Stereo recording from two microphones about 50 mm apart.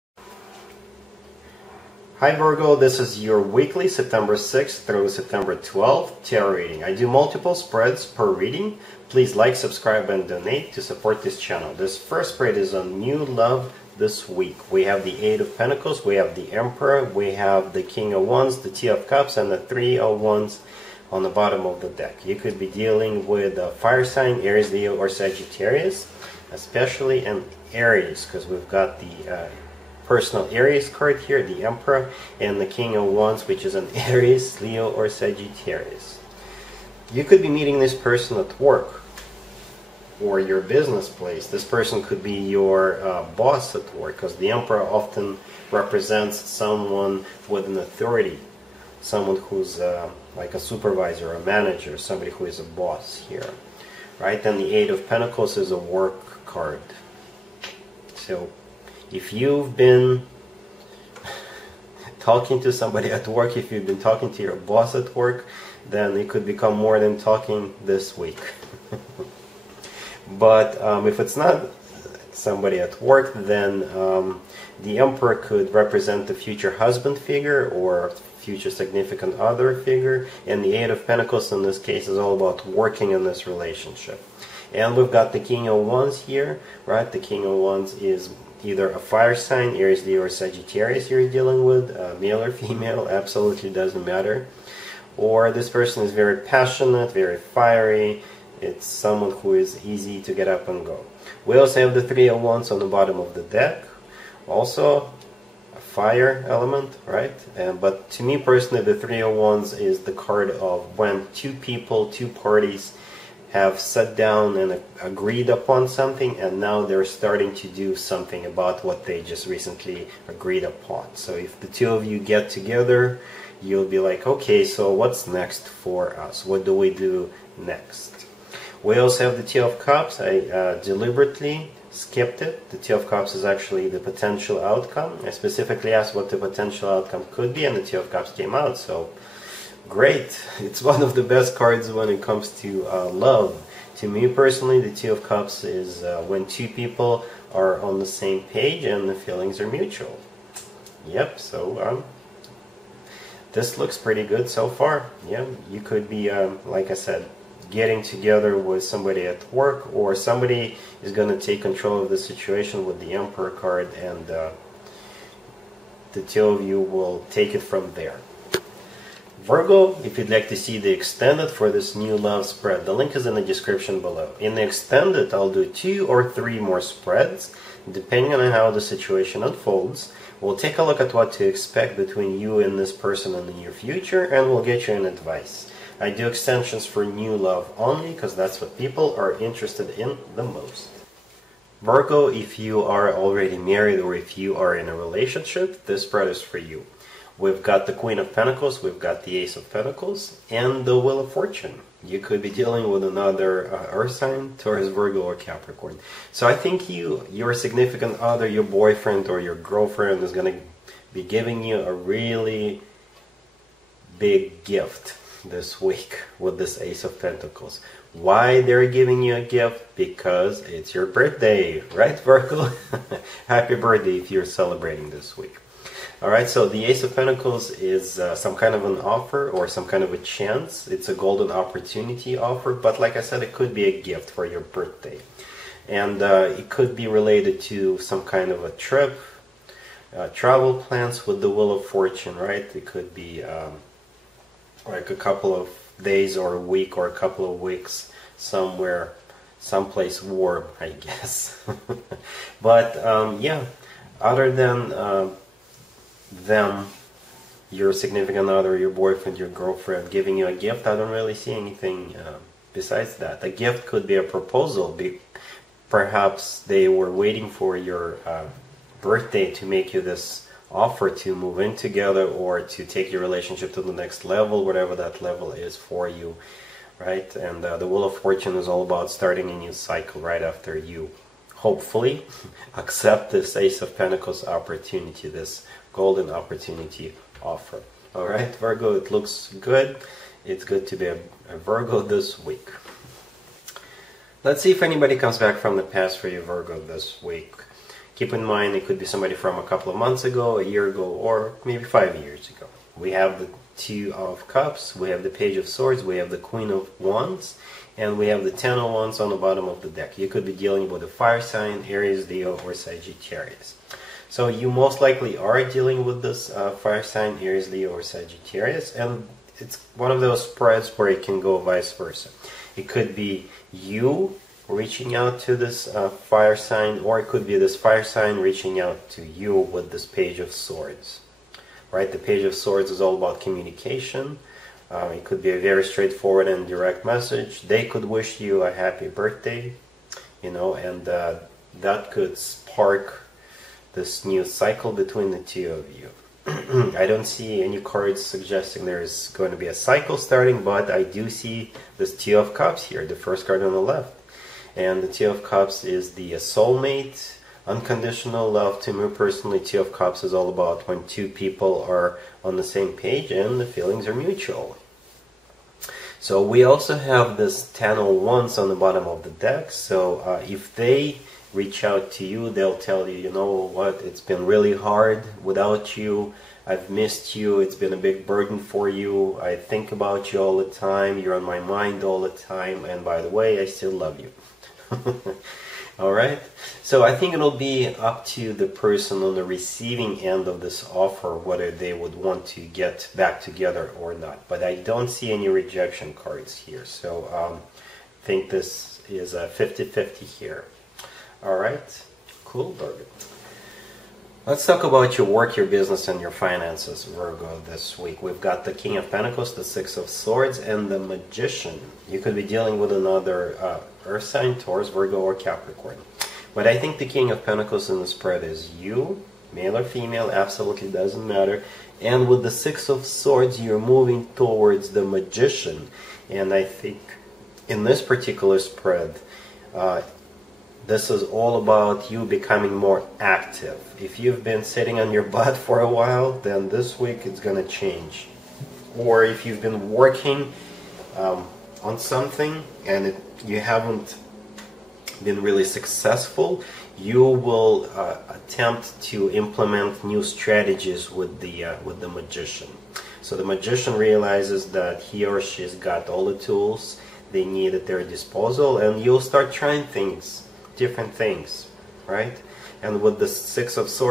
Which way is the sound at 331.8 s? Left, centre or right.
Centre.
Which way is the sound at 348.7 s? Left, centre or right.
Centre.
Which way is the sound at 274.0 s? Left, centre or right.
Right.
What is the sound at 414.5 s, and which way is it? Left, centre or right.
Speech, centre.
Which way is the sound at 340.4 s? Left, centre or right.
Centre.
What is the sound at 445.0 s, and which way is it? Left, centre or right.
Speech, centre.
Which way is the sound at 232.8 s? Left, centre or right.
Centre.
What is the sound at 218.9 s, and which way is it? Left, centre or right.
Speech, right.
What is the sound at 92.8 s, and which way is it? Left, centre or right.
Speech, centre.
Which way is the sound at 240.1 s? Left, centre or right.
Centre.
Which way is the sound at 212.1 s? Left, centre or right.
Right.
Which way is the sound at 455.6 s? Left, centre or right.
Centre.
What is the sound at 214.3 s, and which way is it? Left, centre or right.
Speech, centre.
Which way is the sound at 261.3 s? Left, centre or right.
Right.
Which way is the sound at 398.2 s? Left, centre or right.
Right.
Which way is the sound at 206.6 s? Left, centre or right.
Right.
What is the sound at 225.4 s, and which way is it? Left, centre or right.
Speech, right.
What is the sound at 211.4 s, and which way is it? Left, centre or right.
Speech, centre.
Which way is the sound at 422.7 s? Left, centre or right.
Centre.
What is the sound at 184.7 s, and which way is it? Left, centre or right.
Speech, centre.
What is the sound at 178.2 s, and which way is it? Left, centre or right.
Speech, right.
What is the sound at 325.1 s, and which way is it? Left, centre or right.
Speech, centre.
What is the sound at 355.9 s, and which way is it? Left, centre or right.
Speech, centre.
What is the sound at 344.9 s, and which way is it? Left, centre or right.
Speech, right.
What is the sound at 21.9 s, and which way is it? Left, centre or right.
Speech, right.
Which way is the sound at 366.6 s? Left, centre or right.
Centre.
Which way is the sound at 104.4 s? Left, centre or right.
Centre.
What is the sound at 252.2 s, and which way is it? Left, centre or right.
Speech, right.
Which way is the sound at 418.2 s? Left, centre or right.
Centre.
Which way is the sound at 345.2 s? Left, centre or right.
Centre.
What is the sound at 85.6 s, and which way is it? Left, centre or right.
Speech, centre.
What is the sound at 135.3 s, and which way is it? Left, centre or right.
Speech, right.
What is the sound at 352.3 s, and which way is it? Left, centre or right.
Speech, right.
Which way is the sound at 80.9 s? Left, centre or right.
Centre.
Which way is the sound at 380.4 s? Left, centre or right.
Centre.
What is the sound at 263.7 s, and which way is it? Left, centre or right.
Speech, centre.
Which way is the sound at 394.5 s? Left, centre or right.
Centre.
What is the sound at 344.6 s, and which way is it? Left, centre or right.
Speech, centre.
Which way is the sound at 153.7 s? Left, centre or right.
Centre.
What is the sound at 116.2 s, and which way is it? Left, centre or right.
Speech, centre.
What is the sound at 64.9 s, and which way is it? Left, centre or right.
Speech, centre.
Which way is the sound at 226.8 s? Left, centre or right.
Centre.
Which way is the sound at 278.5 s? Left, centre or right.
Centre.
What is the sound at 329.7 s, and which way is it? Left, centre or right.
Speech, right.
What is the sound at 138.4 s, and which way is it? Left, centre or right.
Speech, centre.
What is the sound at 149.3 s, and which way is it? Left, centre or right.
Speech, centre.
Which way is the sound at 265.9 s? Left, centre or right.
Centre.